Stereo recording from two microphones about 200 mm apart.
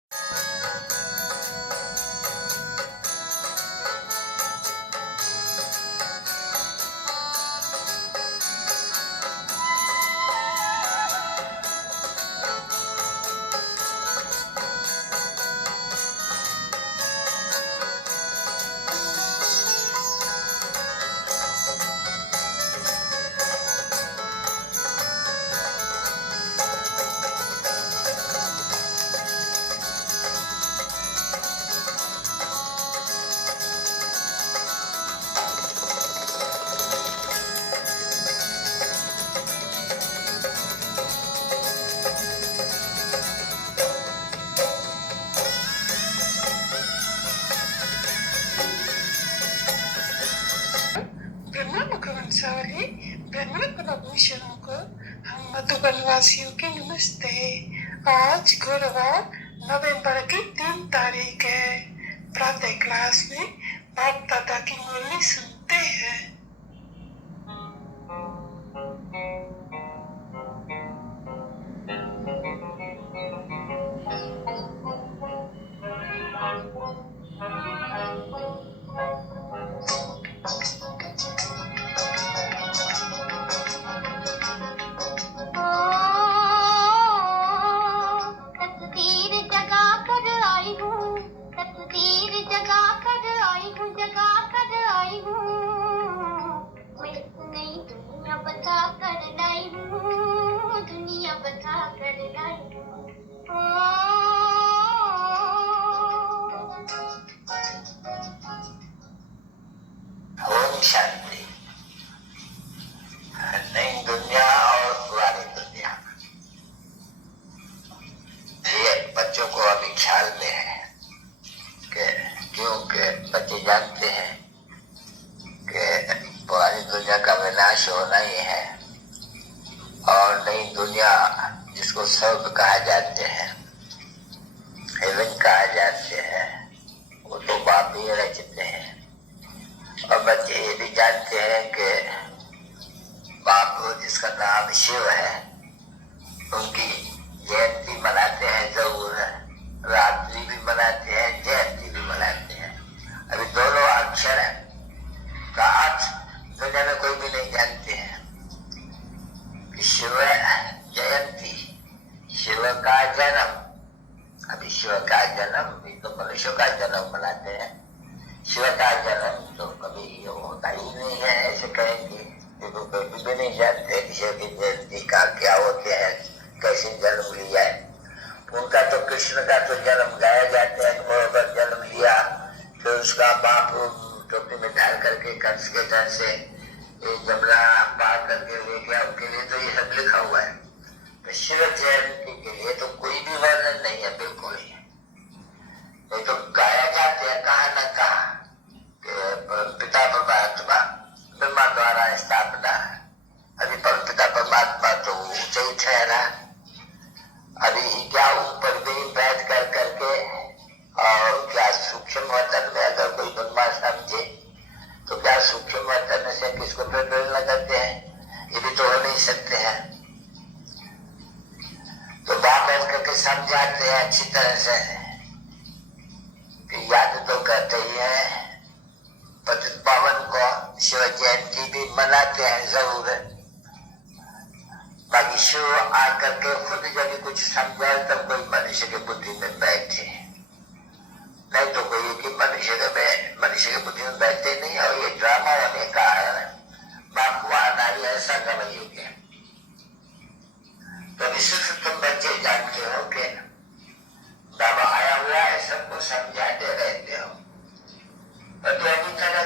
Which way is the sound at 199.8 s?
Centre (ahead or behind).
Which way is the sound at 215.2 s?
10° right (ahead or behind).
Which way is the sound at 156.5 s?
5° right (ahead or behind).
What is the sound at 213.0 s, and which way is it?
Music, 5° right (ahead or behind).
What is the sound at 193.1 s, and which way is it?
Music, 30° left (ahead or behind).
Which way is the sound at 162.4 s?
5° left (ahead or behind).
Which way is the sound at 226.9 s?
10° right (ahead or behind).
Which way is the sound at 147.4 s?
5° right (ahead or behind).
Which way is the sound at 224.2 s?
10° right (ahead or behind).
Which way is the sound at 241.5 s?
5° right (ahead or behind).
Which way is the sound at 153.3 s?
5° right (ahead or behind).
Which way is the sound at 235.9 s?
5° right (ahead or behind).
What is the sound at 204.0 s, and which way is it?
Music, centre (ahead or behind).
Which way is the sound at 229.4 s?
5° right (ahead or behind).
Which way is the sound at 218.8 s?
10° right (ahead or behind).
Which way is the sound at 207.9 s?
10° right (ahead or behind).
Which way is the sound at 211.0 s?
5° right (ahead or behind).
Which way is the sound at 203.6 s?
15° right (ahead or behind).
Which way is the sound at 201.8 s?
15° right (ahead or behind).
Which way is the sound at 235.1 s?
5° right (ahead or behind).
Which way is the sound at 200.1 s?
20° right (ahead or behind).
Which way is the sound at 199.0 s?
20° right (ahead or behind).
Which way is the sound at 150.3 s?
5° right (ahead or behind).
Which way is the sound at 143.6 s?
5° right (ahead or behind).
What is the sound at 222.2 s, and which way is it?
Music, 10° right (ahead or behind).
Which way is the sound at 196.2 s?
25° right (ahead or behind).